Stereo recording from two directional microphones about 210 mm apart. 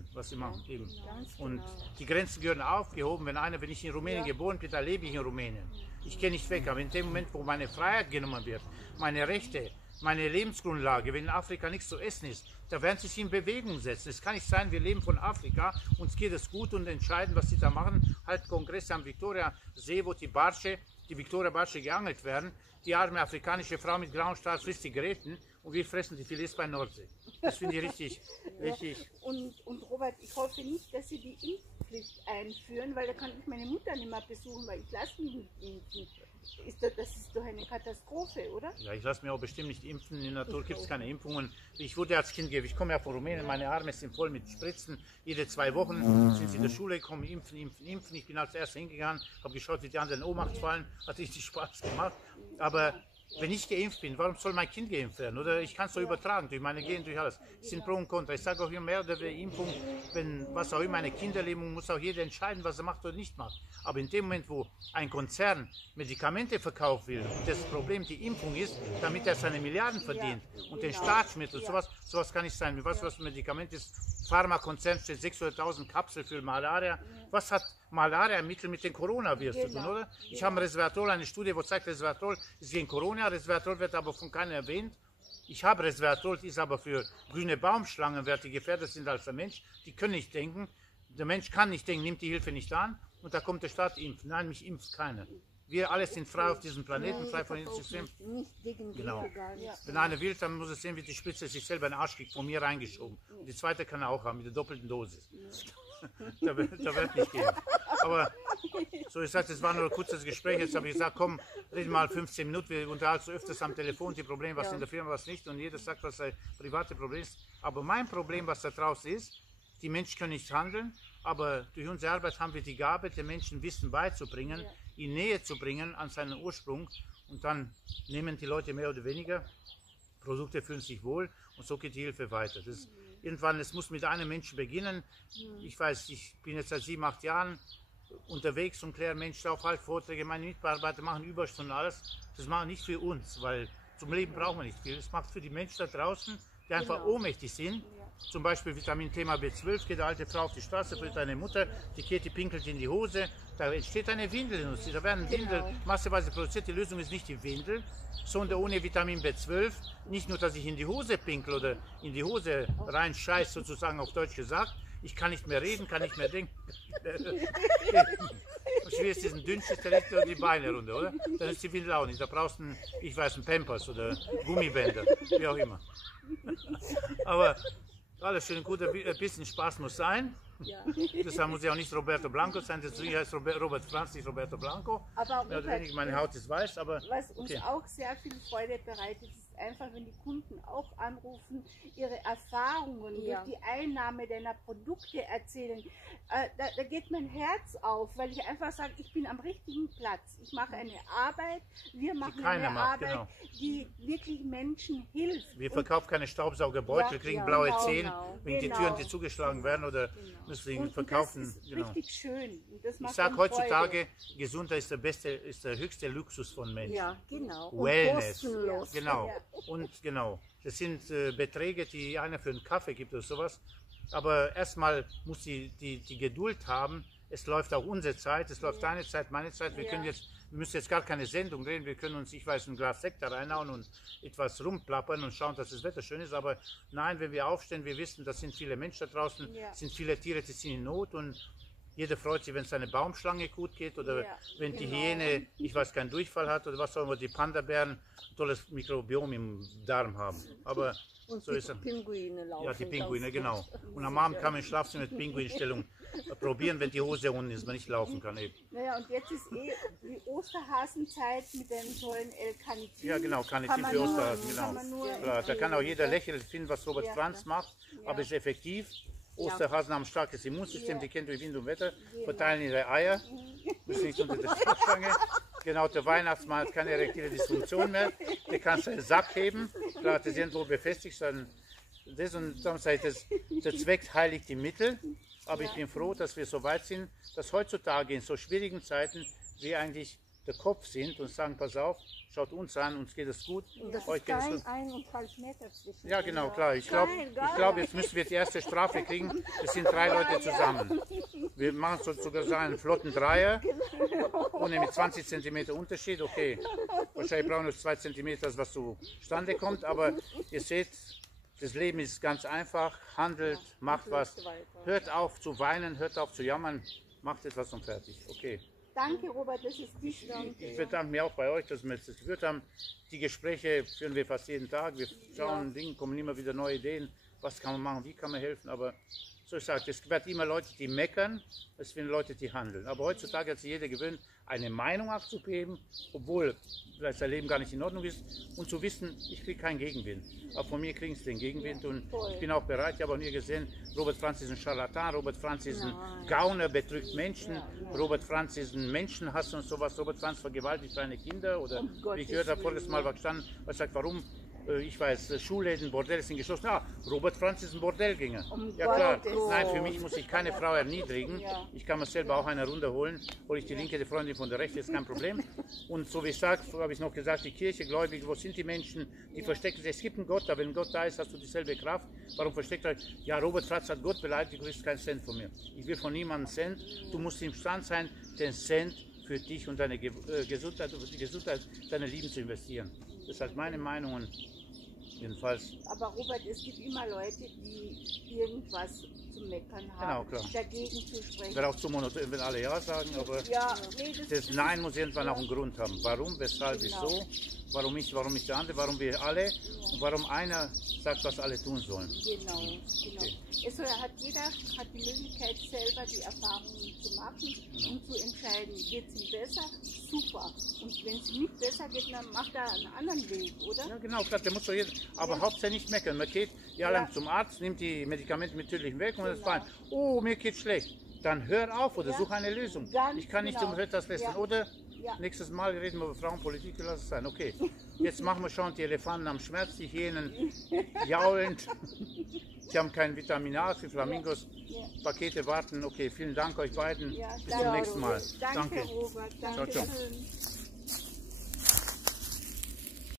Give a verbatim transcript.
was sie machen. Ja, eben. Und genau. Die Grenzen gehören aufgehoben. Wenn einer, wenn ich in Rumänien ja. geboren bin, dann lebe ich in Rumänien. Ich gehe nicht weg. Aber in dem Moment, wo meine Freiheit genommen wird, meine Rechte, meine Lebensgrundlage, wenn in Afrika nichts zu essen ist, da werden sie sich in Bewegung setzen. Es kann nicht sein, wir leben von Afrika, uns geht es gut und entscheiden, was sie da machen. Halt Kongresse am Viktoriasee, wo die Barsche, die Viktoria-Barsche geangelt werden. Die arme afrikanische Frau mit grauen Star frisst die Geräten und wir fressen die Filets bei Nordsee. Das finde ich richtig, ja. richtig. Und, und Robert, ich hoffe nicht, dass sie die Impfpflicht einführen, weil da kann ich meine Mutter nicht mehr besuchen, weil ich lasse mich nicht impfen. Ist das, das ist doch eine Katastrophe, oder? Ja, ich lasse mich auch bestimmt nicht impfen. In der Natur gibt es keine Impfungen. Ich wurde als Kind geimpft. Ich komme ja von Rumänien, meine Arme sind voll mit Spritzen. Jede zwei Wochen sind sie in der Schule gekommen, impfen, impfen, impfen. Ich bin als Erster hingegangen, habe geschaut, wie die anderen in Ohnmacht fallen. Hat richtig Spaß gemacht. Aber wenn ich geimpft bin, warum soll mein Kind geimpft werden? Oder ich kann es doch übertragen, durch meine Gene, durch alles. Es sind Pro und Contra. Ich sage auch immer, mehr der Impfung, wenn was auch immer eine Kinderlähmung, muss auch jeder entscheiden, was er macht oder nicht macht. Aber in dem Moment, wo ein Konzern Medikamente verkaufen will und das Problem die Impfung ist, damit er seine Milliarden verdient und den Staatsmittel, sowas, sowas kann nicht sein. Wie was, was ein Medikament ist, Pharmakonzern steht sechshunderttausend Kapseln für Malaria. Was hat Malaria-Mittel mit dem Coronavirus zu tun, oder? Ich habe Resveratrol, eine Studie, wo zeigt, Resveratrol ist gegen Corona, Resveratrol wird aber von keinem erwähnt. Ich habe Resveratrol, ist aber für grüne Baumschlangen, die gefährdet sind als der Mensch. Die können nicht denken. Der Mensch kann nicht denken, nimmt die Hilfe nicht an und da kommt der Staat impfen. Nein, mich impft keiner. Wir alle sind frei auf diesem Planeten, frei von diesem System. Genau. Wenn einer will, dann muss er sehen, wie die Spitze sich selber in den Arsch kriegt, von mir reingeschoben. Und die zweite kann er auch haben, mit der doppelten Dosis. da, wird, da wird nicht gehen. Aber so, ich sagte, es war nur ein kurzes Gespräch. Jetzt habe ich gesagt, komm, reden mal fünfzehn Minuten. Wir unterhalten so öfters am Telefon die Probleme, was in der Firma, was nicht. Und jeder sagt, was sein privates Problem ist. Aber mein Problem, was da draußen ist, die Menschen können nicht handeln, aber durch unsere Arbeit haben wir die Gabe, den Menschen Wissen beizubringen, in Nähe zu bringen an seinen Ursprung. Und dann nehmen die Leute mehr oder weniger Produkte, fühlen sich wohl und so geht die Hilfe weiter. Das ist, irgendwann, es muss mit einem Menschen beginnen. Ich weiß, ich bin jetzt seit sieben, acht Jahren unterwegs und kläre Menschen auf, halt Vorträge. Meine Mitarbeiter machen Überstunden, alles. Das machen nicht für uns, weil zum Leben brauchen wir nicht viel. Das macht für die Menschen da draußen, die einfach genau. ohnmächtig sind. Zum Beispiel Vitamin-Thema B zwölf, geht eine alte Frau auf die Straße, für eine Mutter, die geht, die pinkelt in die Hose, da entsteht eine Windelindustrie, da werden Windeln genau. masseweise produziert. Die Lösung ist nicht die Windel, sondern ohne Vitamin B zwölf, nicht nur, dass ich in die Hose pinkel oder in die Hose rein scheiß, sozusagen auf Deutsch gesagt, ich kann nicht mehr reden, kann nicht mehr denken. Schwer ist diesen Dünnschiss, der liegt die Beine runter, oder? Dann ist die Windel auch nicht. Da brauchst du, einen, ich weiß, einen Pampers oder Gummibänder, wie auch immer. Aber alles schön gut, ein bisschen Spaß muss sein. Ja. Deshalb muss ja auch nicht Roberto Blanco sein, deswegen heißt Robert Franz, nicht Roberto Blanco. Aber Robert, meine Haut ist weiß, aber was uns okay. auch sehr viel Freude bereitet, ist einfach, wenn die Kunden auch anrufen, ihre Erfahrungen ja. durch die Einnahme deiner Produkte erzählen. Äh, da, da geht mein Herz auf, weil ich einfach sage, ich bin am richtigen Platz. Ich mache eine Arbeit, wir machen eine macht, Arbeit, genau. die wirklich Menschen hilft. Wir verkaufen keine Staubsaugerbeutel, ja, kriegen ja, blaue genau, Zehen, genau. wenn genau. die Türen die zugeschlagen werden oder genau. deswegen und, verkaufen. Und das ist genau. richtig schön. Das macht ich sage heutzutage, Freude. Gesundheit ist der beste, ist der höchste Luxus von Menschen. Ja, genau. Wellness. Und genau. Ja. Und genau. Das sind äh, Beträge, die einer für einen Kaffee gibt oder sowas. Aber erstmal muss die, die, die Geduld haben. Es läuft auch unsere Zeit, es läuft deine Zeit, meine Zeit. Wir ja. können jetzt, wir müssen jetzt gar keine Sendung drehen. Wir können uns, ich weiß, ein Glas Sekt da reinhauen und etwas rumplappern und schauen, dass das Wetter schön ist. Aber nein, wenn wir aufstehen, wir wissen, das sind viele Menschen da draußen, ja. sind viele Tiere, die sind in Not und jeder freut sich, wenn es eine Baumschlange gut geht oder ja, wenn genau. die Hyäne, ich weiß, keinen Durchfall hat oder was auch immer, die Panda-Bären ein tolles Mikrobiom im Darm haben. Aber und so die ist es. Pinguine laufen. Ja, die Pinguine, genau. Und am Abend kann man im Schlafzimmer mit Pinguinstellung probieren, wenn die Hose unten ist, man nicht laufen kann eben. Naja, und jetzt ist eh die Osterhasenzeit mit dem tollen El-Carnitin. Ja, genau, Carnitin für Osterhasen, genau. Kann Klar, da kann auch jeder lächeln, finden, was Robert ja, Franz macht, ja. aber es ist effektiv. Osterhasen haben ein starkes Immunsystem, ja. die kennen durch Wind und Wetter, verteilen ihre Eier, müssen nicht unter der Stoßstange. Genau, der Weihnachtsmann hat keine erektile Dysfunktion mehr, der kann seinen Sack heben, klar, der ist irgendwo befestigt, dann das und dann sage ich, das, der Zweck heiligt die Mittel, aber ja. ich bin froh, dass wir so weit sind, dass heutzutage in so schwierigen Zeiten wir eigentlich der Kopf sind und sagen, pass auf, schaut uns an, uns geht es gut. Und das euch ist geht kein es gut. einunddreißig Meter zwischen. Ja, genau, klar. Ich glaube, ich glaub, jetzt müssen wir die erste Strafe kriegen. Es sind drei Leute zusammen. Wir machen sozusagen einen flotten Dreier, ohne mit zwanzig Zentimeter Unterschied. Okay, wahrscheinlich brauchen wir noch zwei Zentimeter, was zustande kommt. Aber ihr seht, das Leben ist ganz einfach. Handelt, macht was. Hört auf zu weinen, hört auf zu jammern. Macht etwas und fertig. Okay. Danke, Robert, das ist dich. Ich bedanke mich auch bei euch, dass wir jetzt das geführt haben. Die Gespräche führen wir fast jeden Tag. Wir schauen ja. Dinge, kommen immer wieder neue Ideen. Was kann man machen, wie kann man helfen. Aber so ich sage, es gibt immer Leute, die meckern, es sind Leute, die handeln. Aber heutzutage hat sich jeder gewöhnt, eine Meinung abzugeben, obwohl vielleicht sein Leben gar nicht in Ordnung ist. Und zu wissen, ich kriege keinen Gegenwind. Aber von mir kriegen sie den Gegenwind und ich bin auch bereit. Ich habe auch nie gesehen, Robert Franz ist ein Scharlatan, Robert Franz ist ein Gauner, betrügt Menschen, Robert Franz ist ein Menschenhasser und sowas. Robert Franz vergewaltigt seine Kinder oder wie ich gehört habe, voriges Mal war gestanden, was sagt, warum? Ich weiß, Schulläden, Bordelle sind geschlossen. Ah, Robert Franz ist ein Bordellgänger. Um ja klar, nein, für mich muss ich keine Frau erniedrigen. Ja. Ich kann mir selber auch eine runterholen. Hole ich die linke, die Freundin von der rechten, ist kein Problem. Und so wie ich sage, habe ich noch gesagt, die Kirche, Gläubige, wo sind die Menschen, die ja. verstecken sich? Es gibt einen Gott, aber wenn Gott da ist, hast du dieselbe Kraft. Warum versteckt er? Ja, Robert Franz hat Gott beleidigt, du kriegst keinen Cent von mir. Ich will von niemandem Cent. Du musst imstande sein, den Cent für dich und deine Gesundheit und für die Gesundheit deiner Lieben zu investieren. Das ist halt meine Meinung und jedenfalls. Aber Robert, es gibt immer Leute, die irgendwas zu meckern haben, genau, dagegen zu sprechen. Ich werde auch zu monoton, wenn alle Ja sagen, aber ja, nee, das, das Nein muss irgendwann ja. auch einen Grund haben. Warum, weshalb, genau. wieso, warum ich, warum nicht der andere, warum wir alle ja. und warum einer sagt, was alle tun sollen. Genau, genau. Okay. Es hat jeder hat die Möglichkeit, selber die Erfahrungen zu machen genau. und zu entscheiden, geht es ihm besser, super. Und wenn es nicht besser geht, dann macht er einen anderen Weg, oder? Ja genau, klar, der muss doch jeder, aber ja. hauptsächlich nicht meckern. Man geht ja, ja. zum Arzt, nimmt die Medikamente mit tödlichen Wirkungen und genau. das ist fein. Oh, mir geht schlecht. Dann hör auf oder ja. such eine Lösung. Ganz ich kann nicht genau. um etwas lästern. Ja. Oder ja. nächstes Mal reden wir über Frauenpolitik, lass es sein. Okay, jetzt machen wir schon die Elefanten am Schmerz, die Hyänen jaulend. Sie haben kein Vitamin A für Flamingos. Ja. Ja. Pakete warten. Okay, vielen Dank euch beiden. Ja, bis zum nächsten Mal. Danke, danke. Robert. Danke. Ciao, ciao.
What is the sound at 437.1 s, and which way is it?
Speech, 10° right (ahead or behind).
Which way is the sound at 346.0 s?
15° left (ahead or behind).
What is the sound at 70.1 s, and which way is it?
Speech, centre (ahead or behind).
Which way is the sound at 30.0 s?
10° right (ahead or behind).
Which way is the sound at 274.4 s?
15° left (ahead or behind).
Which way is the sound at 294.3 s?
15° left (ahead or behind).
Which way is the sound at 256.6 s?
Centre (ahead or behind).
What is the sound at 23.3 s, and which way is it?
Speech, centre (ahead or behind).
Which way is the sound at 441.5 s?
15° right (ahead or behind).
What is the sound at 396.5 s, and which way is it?
Speech, 5° left (ahead or behind).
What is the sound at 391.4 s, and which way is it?
A man's voice, centre (ahead or behind).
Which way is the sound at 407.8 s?
5° left (ahead or behind).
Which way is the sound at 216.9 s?
15° left (ahead or behind).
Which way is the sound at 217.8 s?
Centre (ahead or behind).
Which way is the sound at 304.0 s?
10° right (ahead or behind).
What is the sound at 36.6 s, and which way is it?
Speech, 10° right (ahead or behind).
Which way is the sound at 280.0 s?
Centre (ahead or behind).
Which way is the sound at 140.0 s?
Centre (ahead or behind).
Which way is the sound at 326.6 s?
Centre (ahead or behind).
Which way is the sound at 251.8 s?
15° left (ahead or behind).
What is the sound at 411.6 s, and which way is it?
A woman's voice, 15° right (ahead or behind).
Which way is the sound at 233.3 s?
Centre (ahead or behind).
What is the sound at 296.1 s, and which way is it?
Speech, centre (ahead or behind).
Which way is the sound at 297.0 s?
15° left (ahead or behind).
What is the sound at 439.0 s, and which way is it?
Speech, 15° right (ahead or behind).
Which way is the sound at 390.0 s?
Centre (ahead or behind).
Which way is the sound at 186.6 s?
Centre (ahead or behind).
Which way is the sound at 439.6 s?
5° right (ahead or behind).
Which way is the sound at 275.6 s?
5° left (ahead or behind).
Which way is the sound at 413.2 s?
5° left (ahead or behind).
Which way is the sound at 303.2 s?
Centre (ahead or behind).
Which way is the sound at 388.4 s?
10° right (ahead or behind).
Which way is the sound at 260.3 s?
10° right (ahead or behind).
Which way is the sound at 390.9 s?
25° right (ahead or behind).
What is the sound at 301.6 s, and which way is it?
Speech, centre (ahead or behind).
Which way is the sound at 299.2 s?
15° left (ahead or behind).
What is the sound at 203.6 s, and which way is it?
A woman's voice, 10° right (ahead or behind).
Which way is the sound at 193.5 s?
10° right (ahead or behind).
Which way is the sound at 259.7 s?
15° left (ahead or behind).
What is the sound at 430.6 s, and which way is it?
Speech, 10° right (ahead or behind).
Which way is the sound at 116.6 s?
Centre (ahead or behind).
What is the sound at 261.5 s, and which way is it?
Speech, centre (ahead or behind).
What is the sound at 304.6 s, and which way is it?
Speech, 5° left (ahead or behind).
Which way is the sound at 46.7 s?
Centre (ahead or behind).